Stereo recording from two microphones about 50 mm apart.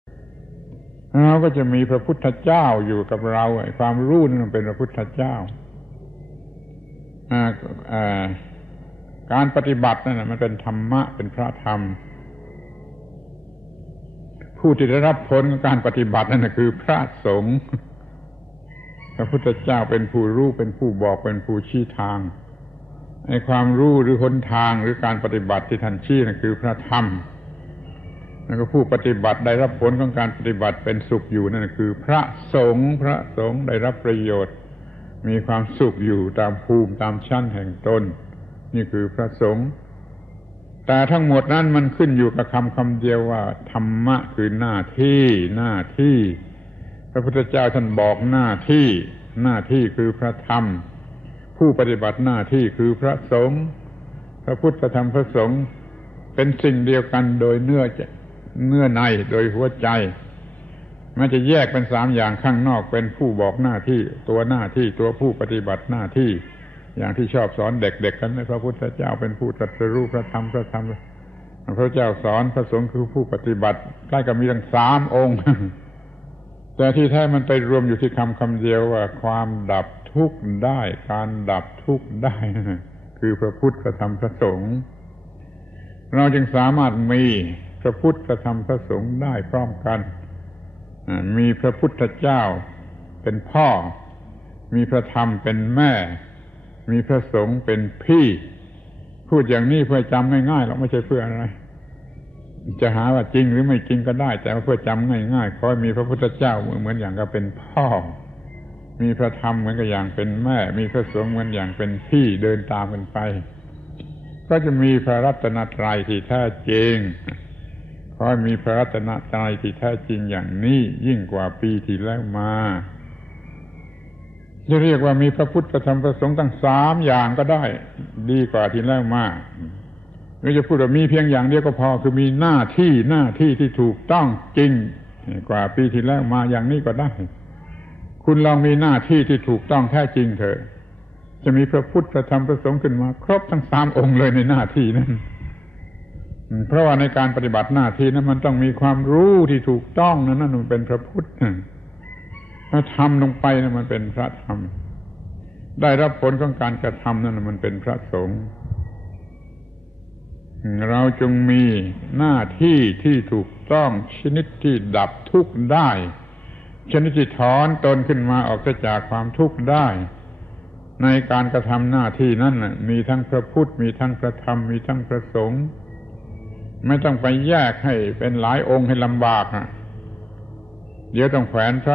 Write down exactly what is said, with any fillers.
เราก็จะมีพระพุทธเจ้าอยู่กับเราความรู้นั่นเป็นพระพุทธเจ้าการปฏิบัตินั่นมันเป็นธรรมะเป็นพระธรรมผู้ที่ได้รับผลการปฏิบัตินั่นคือพระสงฆ์พระพุทธเจ้าเป็นผู้รู้เป็นผู้บอกเป็นผู้ชี้ทางในความรู้หรือหนทางหรือการปฏิบัติที่ท่านชี้นั่นคือพระธรรมแล้วก็ผู้ปฏิบัติได้รับผลของการปฏิบัติเป็นสุขอยู่นั่นคือพระสงฆ์พระสงฆ์ได้รับประโยชน์มีความสุขอยู่ตามภูมิตามชั้นแห่งตนนี่คือพระสงฆ์แต่ทั้งหมดนั้นมันขึ้นอยู่กับคำคำเดียวว่าธรรมะคือหน้าที่หน้าที่พระพุทธเจ้าท่านบอกหน้าที่หน้าที่คือพระธรรมผู้ปฏิบัติหน้าที่คือพระสงฆ์พระพุทธธรรมพระสงฆ์เป็นสิ่งเดียวกันโดยเนื้อเนื้อในโดยหัวใจมันจะแยกเป็นสามอย่างข้างนอกเป็นผู้บอกหน้าที่ตัวหน้าที่ตัวผู้ปฏิบัติหน้าที่อย่างที่ชอบสอนเด็กๆกันพระพุทธเจ้าเป็นผู้ตรัสรู้พระธรรมพระธรรมพระเจ้าสอนพระสงฆ์คือผู้ปฏิบัติใกล้กับมีทั้งสามองค์แต่ที่แท้มันไปรวมอยู่ที่คำคำเดียวว่าความดับทุกข์ได้การดับทุกข์ได้คือพระพุทธพระธรรมพระสงฆ์เราจึงสามารถมีพระพุทธพระธรรมพระสงฆ์ได้พร้อมกันมีพระพุทธเจ้าเป็นพ่อมีพระธรรมเป็นแม่มีพระสงฆ์เป็นพี่พูดอย่างนี้เพื่อจำง่ายๆหรอกไม่ใช่เพื่ออะไรจะหาว่าจริงหรือไม่จริงก็ได้แต่เพื่อจำง่ายๆขอให้มีพระพุทธเจ้าเหมือนอย่างกับเป็นพ่อมีพระธรรมเหมือนกับอย่างเป็นแม่มีพระสงฆ์เหมือนอย่างเป็นพี่เดินตามกันไปก็จะมีพระรัตนตรัยที่แท้จริงขอให้มีพระรัตนตรัยที่แท้จริงอย่างนี้ยิ่งกว่าปีที่แล้วมาจะเรียกว่ามีพระพุทธพระธรรมพระสงฆ์ทั้งสามอย่างก็ได้ดีกว่าที่แล้วมาหรือจะพูดว่ามีเพียงอย่างเดียวก็พอคือมีหน้าที่หน้าที่ที่ถูกต้องจริงกว่าปีที่แล้วมาอย่างนี้ก็ได้คุณลองมีหน้าที่ที่ถูกต้องแท้จริงเถอะจะมีพระพุทธพระธรรมพระสงฆ์ขึ้นมาครบทั้งสามองค์เลยในหน้าที่นั้นเพราะว่าในการปฏิบัติหน้าที่นั้นมันต้องมีความรู้ที่ถูกต้องนั่นนั่นมันเป็นพระพุทธถ้าทำลงไปนั้นมันเป็นพระธรรมได้รับผลของการกระทำนั่นมันเป็นพระสงฆ์เราจงมีหน้าที่ที่ถูกต้องชนิดที่ดับทุกข์ได้ชนิดที่ถอนตนขึ้นมาออกจากความทุกข์ได้ในการกระทำหน้าที่นั้นมีทั้งพระพุทธมีทั้งพระธรรมมีทั้งพระสงฆ์ไม่ต้องไปแยกให้เป็นหลายองค์ให้ลำบากเดี๋ยวต้องแขวนพระ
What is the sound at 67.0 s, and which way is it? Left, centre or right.
A man's voice, left.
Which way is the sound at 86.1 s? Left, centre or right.
Left.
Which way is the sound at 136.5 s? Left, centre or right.
Left.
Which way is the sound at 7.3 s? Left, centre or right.
Left.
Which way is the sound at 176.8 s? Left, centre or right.
Left.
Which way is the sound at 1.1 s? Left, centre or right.
Left.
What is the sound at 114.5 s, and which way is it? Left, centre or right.
A man's voice, left.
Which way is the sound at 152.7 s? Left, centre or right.
Left.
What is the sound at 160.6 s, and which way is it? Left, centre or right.
A man's voice, left.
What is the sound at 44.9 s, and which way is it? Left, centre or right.
A man's voice, left.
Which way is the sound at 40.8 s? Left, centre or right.
Left.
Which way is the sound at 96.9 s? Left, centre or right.
Left.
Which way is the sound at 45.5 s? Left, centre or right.
Left.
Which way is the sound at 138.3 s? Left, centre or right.
Left.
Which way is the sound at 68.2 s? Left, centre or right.
Left.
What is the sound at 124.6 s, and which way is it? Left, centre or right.
A man's voice, left.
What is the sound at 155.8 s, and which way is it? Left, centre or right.
A man's voice, left.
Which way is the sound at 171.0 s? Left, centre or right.
Left.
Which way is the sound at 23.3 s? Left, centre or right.
Left.